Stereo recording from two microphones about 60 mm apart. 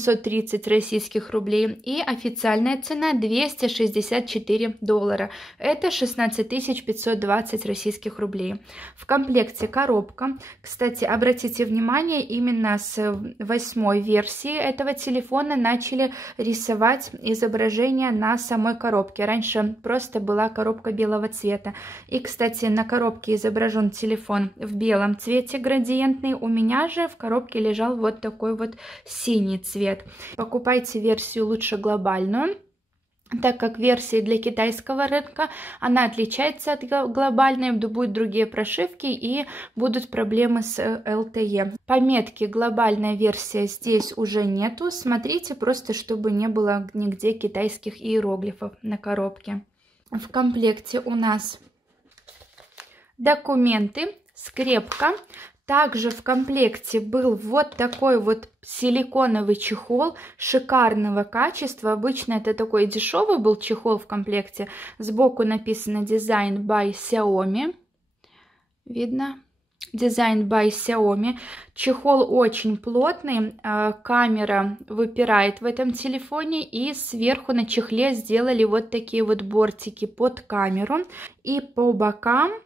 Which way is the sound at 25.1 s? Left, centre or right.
Right.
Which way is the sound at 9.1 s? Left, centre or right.
Right.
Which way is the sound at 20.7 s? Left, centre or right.
Right.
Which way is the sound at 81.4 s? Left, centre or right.
Right.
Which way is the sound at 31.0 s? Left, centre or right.
Right.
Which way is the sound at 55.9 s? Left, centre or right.
Right.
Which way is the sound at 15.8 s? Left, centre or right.
Right.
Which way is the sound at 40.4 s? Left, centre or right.
Right.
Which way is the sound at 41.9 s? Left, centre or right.
Right.